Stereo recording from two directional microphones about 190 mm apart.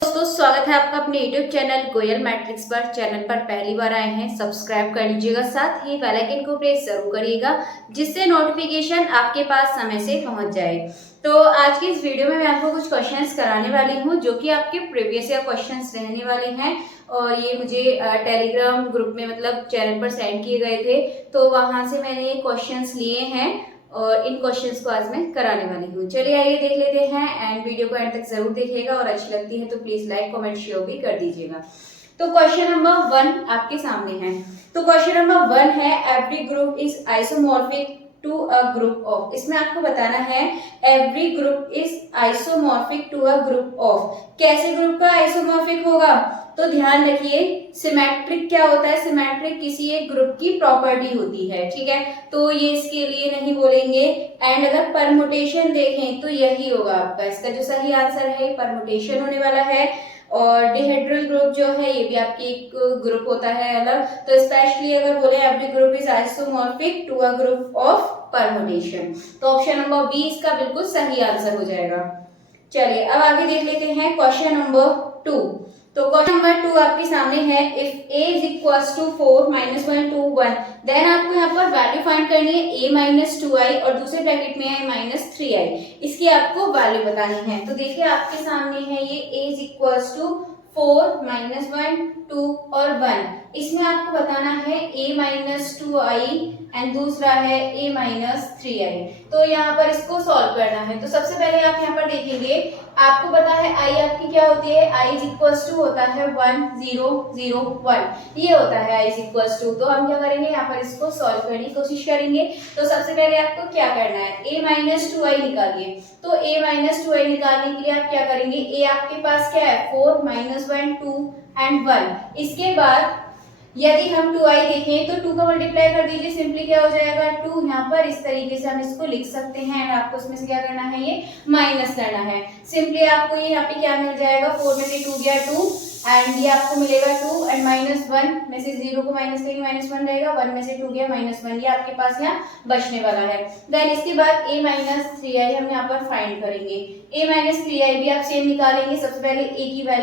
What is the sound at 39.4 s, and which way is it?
A woman's voice, 20° right (ahead or behind).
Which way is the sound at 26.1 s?
15° right (ahead or behind).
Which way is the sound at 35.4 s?
20° right (ahead or behind).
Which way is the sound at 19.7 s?
10° right (ahead or behind).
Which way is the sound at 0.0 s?
Centre (ahead or behind).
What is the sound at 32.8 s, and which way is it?
A woman's voice, 25° right (ahead or behind).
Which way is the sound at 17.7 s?
10° right (ahead or behind).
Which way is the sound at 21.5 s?
10° right (ahead or behind).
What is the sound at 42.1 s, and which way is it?
A woman's voice, 25° right (ahead or behind).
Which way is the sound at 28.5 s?
15° right (ahead or behind).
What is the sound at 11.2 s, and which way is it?
A woman's voice, centre (ahead or behind).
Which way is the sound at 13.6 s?
10° right (ahead or behind).